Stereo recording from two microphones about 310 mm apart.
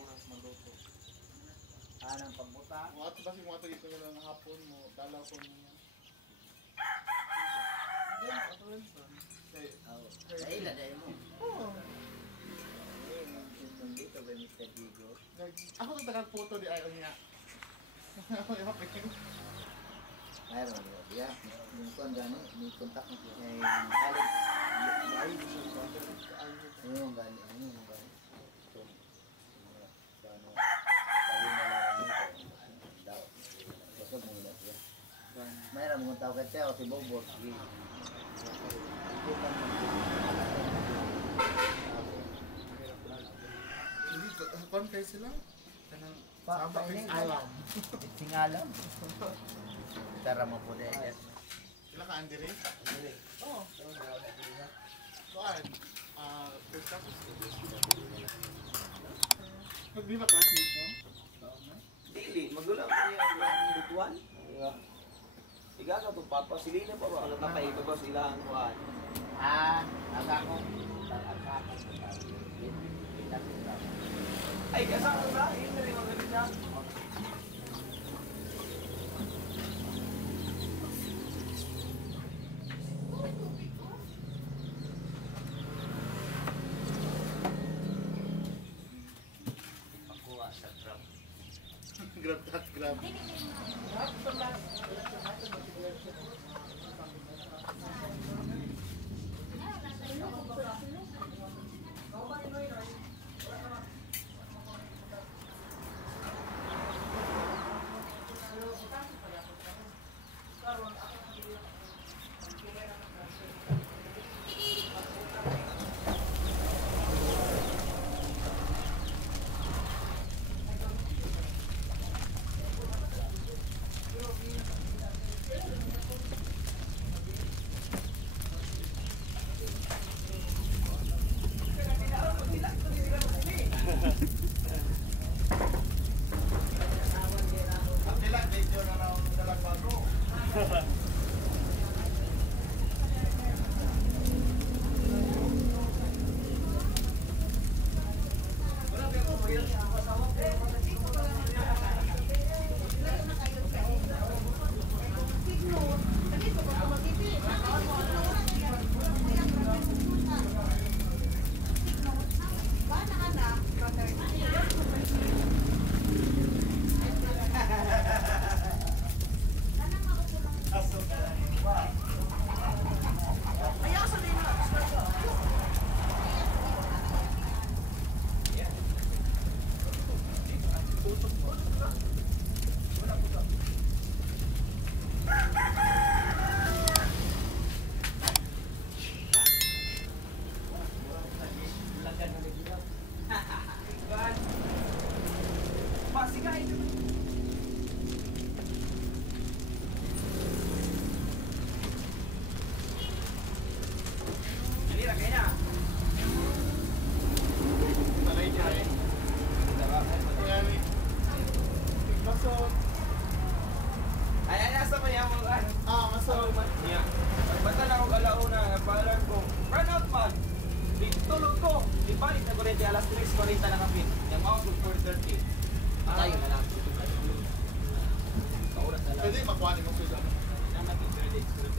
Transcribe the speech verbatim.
oras maluto. Anang pagbuta. What ba si mo ito ito lang ng hapon mo, dalaw ko niya. Diyan, ito rin pa. Sa ila dahil mo. Oo. Eh, nung dito ba Mister Digo? Ako nang tagal-photo di ayaw niya. Ako yung hapin. Mayroon mo dia. Yung kuwan gani, may kontak mo siya. Eh, kalig. Ay, di siya kontak. Yung gani, ano yung gani. Ito. Gano. Kali na lang nito. Daw. Kusog mo nila siya. Mayroon mo tawag siya o si Bobo. Sige. Hindi, kuwan kayo sila? Sabak yung alam. Sing alam. Tara mo po dahil. Sila ka, Andiri? Andiri. Oo. Kuan? Ah, first tapos. Hindi ba classmate mo? Dili, magulang ko yung butuan. Iga ka itong papa, sili na pa ba? Alam na kayo ba sila ang kuan? Ah, nagako. Nagako. Ay, kaya saan ka ba? Yun na rin mga galit na. Pakuha sa grab. Grab that grab. Pwede makuha ni mo sila.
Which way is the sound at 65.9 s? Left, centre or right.
Centre.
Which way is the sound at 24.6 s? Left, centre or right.
Centre.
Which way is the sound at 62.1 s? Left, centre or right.
Centre.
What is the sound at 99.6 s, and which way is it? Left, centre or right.
Chicken, centre.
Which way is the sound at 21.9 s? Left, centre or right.
Centre.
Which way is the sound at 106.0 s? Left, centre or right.
Centre.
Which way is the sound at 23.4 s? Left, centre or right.
Centre.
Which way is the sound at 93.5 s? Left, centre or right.
Centre.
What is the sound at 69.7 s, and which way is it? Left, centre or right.
Chicken, centre.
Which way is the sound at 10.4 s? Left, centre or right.
Centre.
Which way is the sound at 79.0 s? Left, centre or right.
Centre.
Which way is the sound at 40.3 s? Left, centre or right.
Centre.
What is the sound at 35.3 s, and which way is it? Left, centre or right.
Speech, centre.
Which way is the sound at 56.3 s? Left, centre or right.
Centre.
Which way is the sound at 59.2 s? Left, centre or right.
Centre.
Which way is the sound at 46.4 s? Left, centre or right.
Centre.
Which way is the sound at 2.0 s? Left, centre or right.
Centre.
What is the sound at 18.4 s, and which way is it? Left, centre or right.
Chicken, centre.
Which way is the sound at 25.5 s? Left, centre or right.
Centre.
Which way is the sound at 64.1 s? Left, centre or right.
Right.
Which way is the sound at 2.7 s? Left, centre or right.
Centre.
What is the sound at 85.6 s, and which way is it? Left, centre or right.
Vehicle, centre.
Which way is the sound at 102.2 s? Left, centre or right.
Centre.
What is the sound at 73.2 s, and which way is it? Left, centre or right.
Vehicle, centre.